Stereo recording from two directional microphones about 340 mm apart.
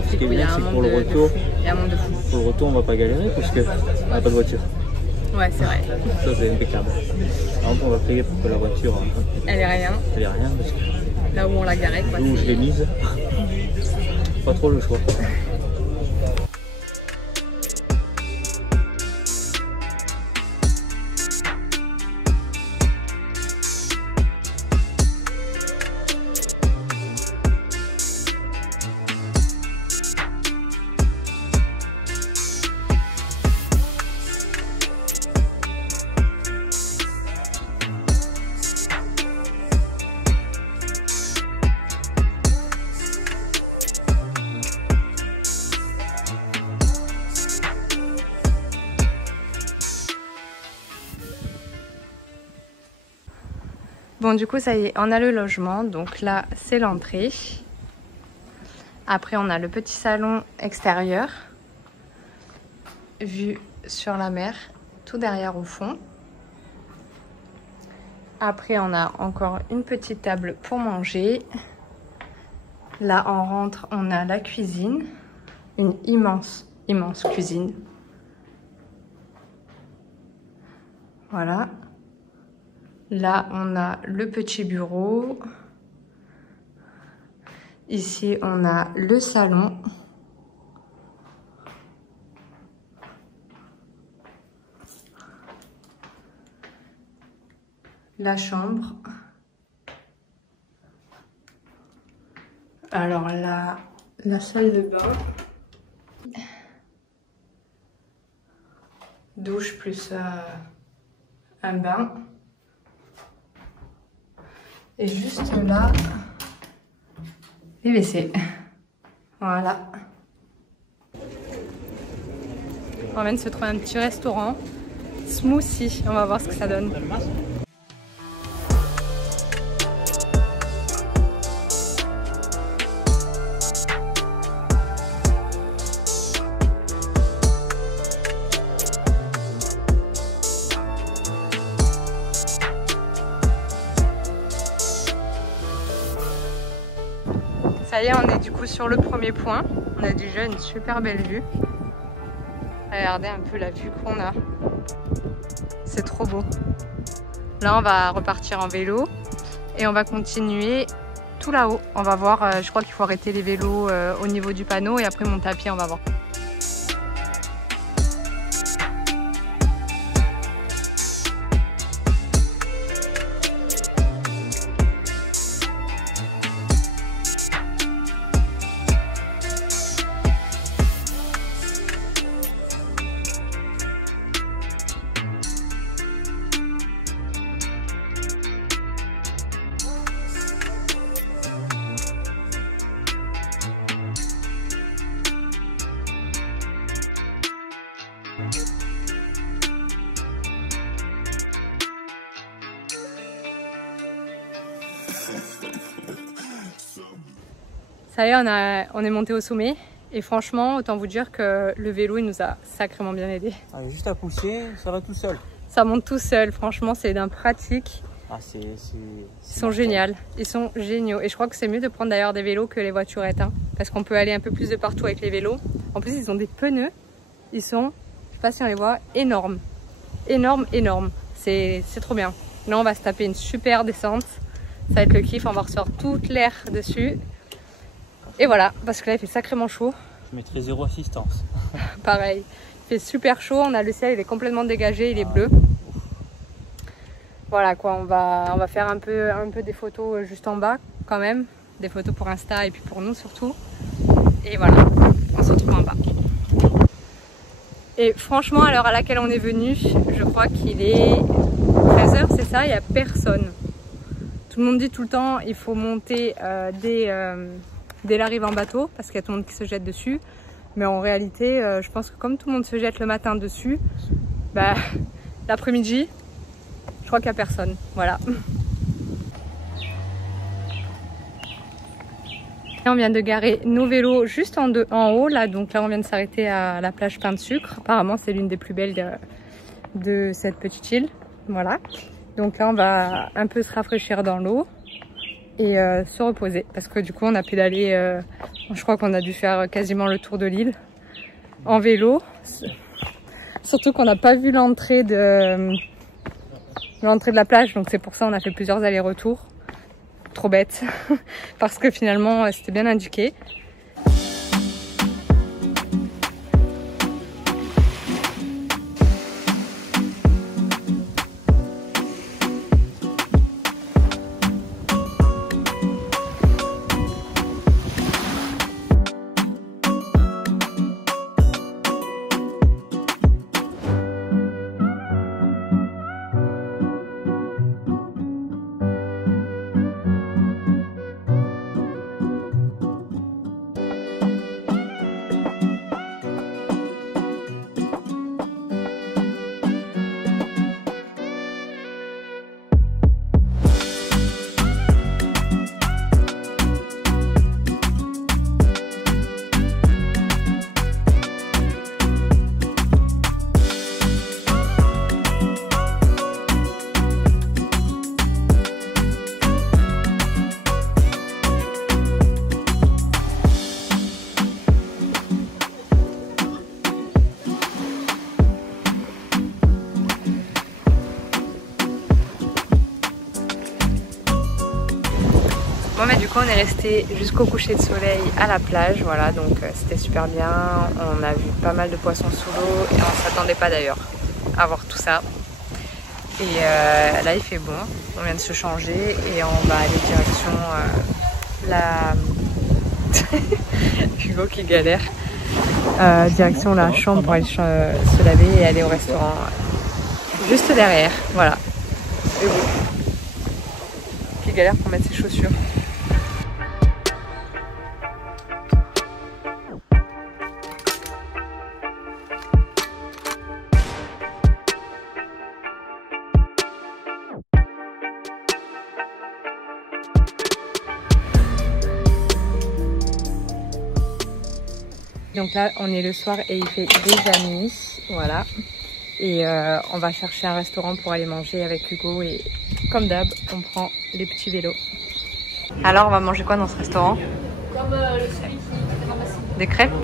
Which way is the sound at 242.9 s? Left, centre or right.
Centre.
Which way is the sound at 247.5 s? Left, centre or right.
Centre.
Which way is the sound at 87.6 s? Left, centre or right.
Centre.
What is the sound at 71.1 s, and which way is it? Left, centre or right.
Speech, centre.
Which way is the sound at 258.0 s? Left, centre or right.
Centre.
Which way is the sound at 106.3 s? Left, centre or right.
Centre.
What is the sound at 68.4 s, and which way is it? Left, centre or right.
A woman's voice, centre.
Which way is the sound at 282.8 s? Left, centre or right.
Centre.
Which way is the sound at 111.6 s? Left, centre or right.
Centre.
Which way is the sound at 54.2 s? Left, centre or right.
Centre.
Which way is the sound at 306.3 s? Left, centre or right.
Centre.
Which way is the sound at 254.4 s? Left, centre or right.
Centre.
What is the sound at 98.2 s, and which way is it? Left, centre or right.
Speech, centre.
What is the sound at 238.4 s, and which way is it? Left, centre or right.
Speech, centre.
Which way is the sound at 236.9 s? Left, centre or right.
Centre.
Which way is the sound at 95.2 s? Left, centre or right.
Centre.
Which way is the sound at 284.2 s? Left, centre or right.
Centre.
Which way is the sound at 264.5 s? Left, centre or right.
Centre.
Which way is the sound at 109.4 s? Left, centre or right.
Centre.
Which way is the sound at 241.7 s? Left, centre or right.
Centre.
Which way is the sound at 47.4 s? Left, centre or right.
Centre.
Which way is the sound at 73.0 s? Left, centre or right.
Centre.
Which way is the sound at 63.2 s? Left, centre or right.
Centre.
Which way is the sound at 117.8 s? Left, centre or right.
Centre.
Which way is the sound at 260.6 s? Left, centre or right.
Centre.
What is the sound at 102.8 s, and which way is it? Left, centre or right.
Speech, centre.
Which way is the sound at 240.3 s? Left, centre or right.
Centre.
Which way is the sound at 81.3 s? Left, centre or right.
Centre.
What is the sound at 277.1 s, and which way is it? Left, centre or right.
Speech, centre.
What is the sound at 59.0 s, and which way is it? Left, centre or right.
Speech, centre.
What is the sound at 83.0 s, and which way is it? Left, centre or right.
Speech, centre.